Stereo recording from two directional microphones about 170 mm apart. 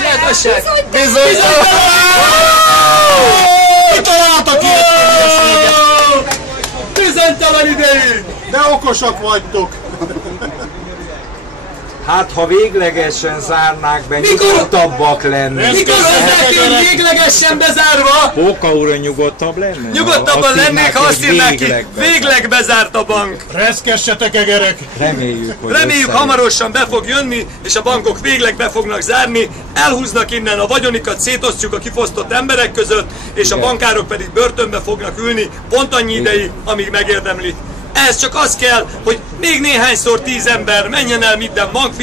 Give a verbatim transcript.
Bizony! Bizony! Mit találtak ilyet? Bizonytalan idejű! De okosak vagytok! Hát, ha véglegesen zárnák be, nyugodtabbak lennénk. Mikor hozzák véglegesen bezárva? Póka úr nyugodtabb lenne? Nyugodtabban lennék, ha azt írnák ki, végleg bezárt a bank. Reszkessetek, egerek! Reméljük, hogy Reméljük hamarosan be fog jönni, és a bankok végleg be fognak zárni, elhúznak innen a vagyonikat, szétosztjuk a kifosztott emberek között, és igen, a bankárok pedig börtönbe fognak ülni pont annyi ideig, amíg megérdemlik. Ez csak az kell, hogy még néhányszor tíz ember menjen el minden bank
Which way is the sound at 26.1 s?
Centre (ahead or behind).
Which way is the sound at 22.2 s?
5° right (ahead or behind).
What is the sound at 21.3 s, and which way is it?
A man's voice, 50° left (ahead or behind).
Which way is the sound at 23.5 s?
30° right (ahead or behind).